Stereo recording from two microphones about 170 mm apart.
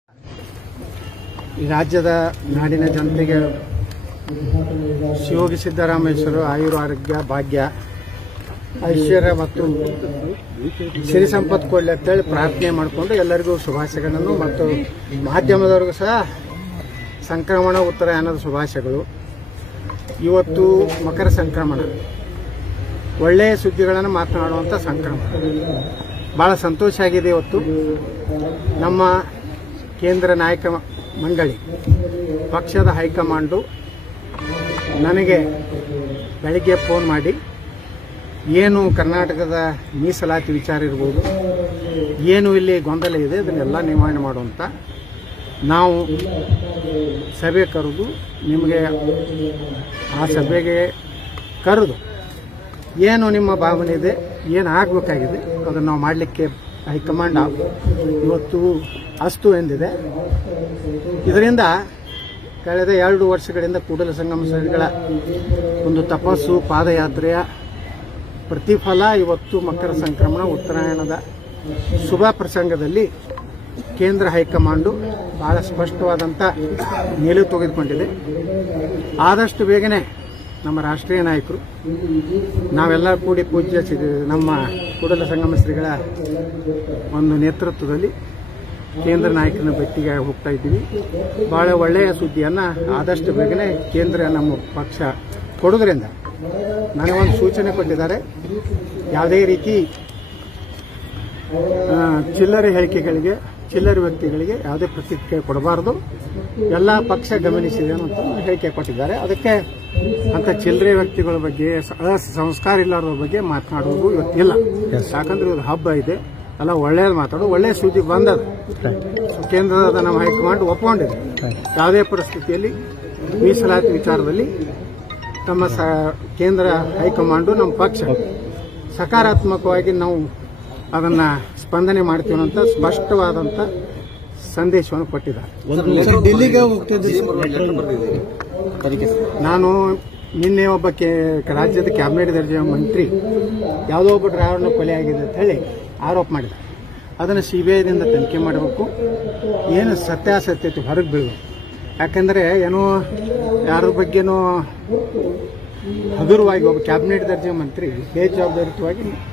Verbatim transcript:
ಈ ರಾಜ್ಯದ ನಾಡಿನ ಜನತೆಗೆ ಶಿವಯೋಗಿ ಸಿದ್ದರಾಮೇಶ್ವರರು ಆಯುರ ಆರೋಗ್ಯ ಭಾಗ್ಯ ಐಶ್ವರ್ಯ ಮತ್ತು ಸಿರಿ ಸಂಪತ್ತು ಕೊಡಲಿ ಅಂತೇಳಿ ಪ್ರಾರ್ಥನೆ ಮಾಡಿಕೊಂಡು ಎಲ್ಲರಿಗೂ ಶುಭಾಶಯಗಳನ್ನು ಮತ್ತು ಮಾಧ್ಯಮದವರಿಗೂ ಸಹ ಸಂಕ್ರಮಣ ಉತ್ತರಾಯಣದ ಶುಭಾಶಯಗಳು. ಇವತ್ತು ಮಕರ ಸಂಕ್ರಮಣ, ಒಳ್ಳೆಯ ಸುದ್ದಿಗಳನ್ನು ಮಾತನಾಡುವಂಥ ಸಂಕ್ರಮಣ. ಭಾಳ ಸಂತೋಷ ಆಗಿದೆ. ಇವತ್ತು ನಮ್ಮ ಕೇಂದ್ರ ನಾಯಕ ಮಂಡಳಿ ಪಕ್ಷದ ಹೈಕಮಾಂಡು ನನಗೆ ಬೆಳಿಗ್ಗೆ ಫೋನ್ ಮಾಡಿ ಏನು ಕರ್ನಾಟಕದ ಮೀಸಲಾತಿ ವಿಚಾರ ಇರ್ಬೋದು, ಏನು ಇಲ್ಲಿ ಗೊಂದಲ ಇದೆ ಅದನ್ನೆಲ್ಲ ನಿವಾರಣೆ ಮಾಡುವಂಥ ನಾವು ಸಭೆ ಕರೆದು ನಿಮಗೆ ಆ ಸಭೆಗೆ ಕರೆದು ಏನು ನಿಮ್ಮ ಭಾವನೆ ಇದೆ, ಏನು ಆಗಬೇಕಾಗಿದೆ ಅದನ್ನು ನಾವು ಮಾಡಲಿಕ್ಕೆ ಹೈಕಮಾಂಡ್ ಇವತ್ತು ಅಸ್ತು ಎಂದಿದೆ. ಇದರಿಂದ ಕಳೆದ ಎರಡು ವರ್ಷಗಳಿಂದ ಕೂಡಲ ಸಂಗಮ ಶ್ರೀಗಳ ಒಂದು ತಪಸ್ಸು ಪಾದಯಾತ್ರೆಯ ಪ್ರತಿಫಲ ಇವತ್ತು ಮಕರ ಸಂಕ್ರಮಣ ಉತ್ತರಾಯಣದ ಶುಭ ಪ್ರಸಂಗದಲ್ಲಿ ಕೇಂದ್ರ ಹೈಕಮಾಂಡು ಬಹಳ ಸ್ಪಷ್ಟವಾದಂಥ ನಿಲುವು ತೆಗೆದುಕೊಂಡಿದೆ. ಆದಷ್ಟು ಬೇಗನೆ ನಮ್ಮ ರಾಷ್ಟ್ರೀಯ ನಾಯಕರು ನಾವೆಲ್ಲ ಕೂಡಿ ಪೂಜ್ಯ ನಮ್ಮ ಕೂಡಲ ಸಂಗಮ ಶ್ರೀಗಳ ಒಂದು ನೇತೃತ್ವದಲ್ಲಿ ಕೇಂದ್ರ ನಾಯಕನ ಭೇಟಿಗೆ ಹೋಗ್ತಾ ಇದ್ದೀವಿ. ಬಹಳ ಒಳ್ಳೆಯ ಸುದ್ದಿಯನ್ನು ಆದಷ್ಟು ಬೇಗನೆ ಕೇಂದ್ರ ನಮ್ಮ ಪಕ್ಷ ಕೊಡೋದ್ರಿಂದ ನನಗೊಂದು ಸೂಚನೆ ಕೊಟ್ಟಿದ್ದಾರೆ. ಯಾವುದೇ ರೀತಿ ಚಿಲ್ಲರೆ ಹೇಳಿಕೆಗಳಿಗೆ ಚಿಲ್ಲರೆ ವ್ಯಕ್ತಿಗಳಿಗೆ ಯಾವುದೇ ಪ್ರತಿಕ್ರಿಯೆ ಕೊಡಬಾರದು, ಎಲ್ಲ ಪಕ್ಷ ಗಮನಿಸಿದೆ ಅಂತ ಹೇಳಿಕೆ ಕೊಟ್ಟಿದ್ದಾರೆ. ಅದಕ್ಕೆ ಅಂತ ಚಿಲ್ಲರೆ ವ್ಯಕ್ತಿಗಳ ಬಗ್ಗೆ ಸಂಸ್ಕಾರ ಇಲ್ಲರ ಬಗ್ಗೆ ಮಾತನಾಡುವುದು ಇವತ್ತಿಲ್ಲ. ಯಾಕಂದ್ರೆ ಇದು ಹಬ್ಬ ಇದೆ, ಎಲ್ಲ ಒಳ್ಳೆಯದು ಮಾತಾಡೋದು, ಒಳ್ಳೆಯ ಸುದ್ದಿ ಬಂದದ. ಕೇಂದ್ರದ ನಮ್ಮ ಹೈಕಮಾಂಡ್ ಒಪ್ಕೊಂಡಿದೆ. ಯಾವುದೇ ಪರಿಸ್ಥಿತಿಯಲ್ಲಿ ಮೀಸಲಾತಿ ವಿಚಾರದಲ್ಲಿ ನಮ್ಮ ಕೇಂದ್ರ ಹೈಕಮಾಂಡು ನಮ್ಮ ಪಕ್ಷ ಸಕಾರಾತ್ಮಕವಾಗಿ ನಾವು ಅದನ್ನ ಸ್ಪಂದನೆ ಮಾಡ್ತೀವಿ ಅಂತ ಸ್ಪಷ್ಟವಾದಂತ ಸಂದೇಶವನ್ನು ಕೊಟ್ಟಿದ್ದಾರೆ. ನಾನು ನಿನ್ನೆ ಒಬ್ಬ ರಾಜ್ಯದ ಕ್ಯಾಬಿನೆಟ್ ದರ್ಜೆಯ ಮಂತ್ರಿ ಯಾವುದೋ ಒಬ್ಬ ಡ್ರೈವರ್ನ ಕೊಲೆ ಆಗಿದೆ ಅಂತ ಹೇಳಿ ಆರೋಪ ಮಾಡಿದ. ಅದನ್ನು ಸಿಬಿಐದಿಂದ ತನಿಖೆ ಮಾಡಬೇಕು, ಏನು ಸತ್ಯಾಸತ್ಯತೆ ಹೊರಗೆ ಬೀಳಬೇಕು. ಯಾಕಂದ್ರೆ ಏನೋ ಯಾರ ಬಗ್ಗೆನೋ ಹಗುರವಾಗಿ ಒಬ್ಬ ಕ್ಯಾಬಿನೆಟ್ ದರ್ಜೆಯ ಮಂತ್ರಿ ಬೇಜವಾಬ್ದಾರಿತವಾಗಿ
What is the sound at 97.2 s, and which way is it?
Speech, centre (ahead or behind).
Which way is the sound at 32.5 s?
5° left (ahead or behind).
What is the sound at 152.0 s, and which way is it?
A man's voice, centre (ahead or behind).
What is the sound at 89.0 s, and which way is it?
Speech, 10° left (ahead or behind).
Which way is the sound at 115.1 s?
10° left (ahead or behind).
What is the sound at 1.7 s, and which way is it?
Speech, centre (ahead or behind).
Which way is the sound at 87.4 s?
10° left (ahead or behind).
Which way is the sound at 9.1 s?
Centre (ahead or behind).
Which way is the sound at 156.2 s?
Centre (ahead or behind).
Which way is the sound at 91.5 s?
10° left (ahead or behind).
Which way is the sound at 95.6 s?
Centre (ahead or behind).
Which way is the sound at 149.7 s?
Centre (ahead or behind).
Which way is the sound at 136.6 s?
40° right (ahead or behind).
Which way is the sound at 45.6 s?
5° left (ahead or behind).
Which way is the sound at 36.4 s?
5° left (ahead or behind).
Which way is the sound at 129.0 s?
5° left (ahead or behind).